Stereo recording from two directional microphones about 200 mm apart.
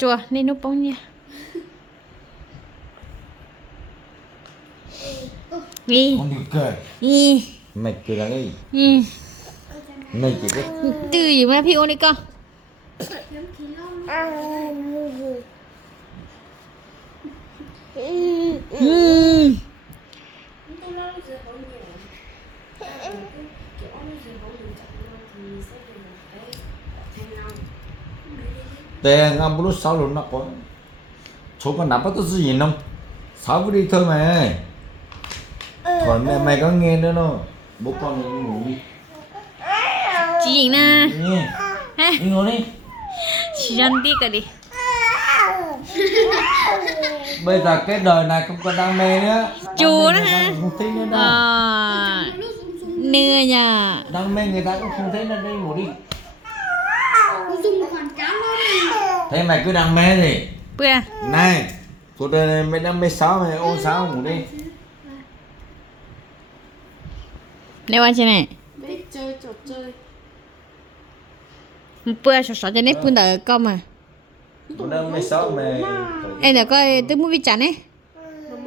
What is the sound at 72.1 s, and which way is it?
A woman's voice, 10° right (ahead or behind).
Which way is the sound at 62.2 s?
15° left (ahead or behind).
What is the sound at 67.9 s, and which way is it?
Speech, 25° right (ahead or behind).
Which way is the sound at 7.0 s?
60° right (ahead or behind).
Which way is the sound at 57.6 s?
70° right (ahead or behind).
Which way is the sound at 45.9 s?
60° right (ahead or behind).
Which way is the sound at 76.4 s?
45° right (ahead or behind).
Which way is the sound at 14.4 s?
10° right (ahead or behind).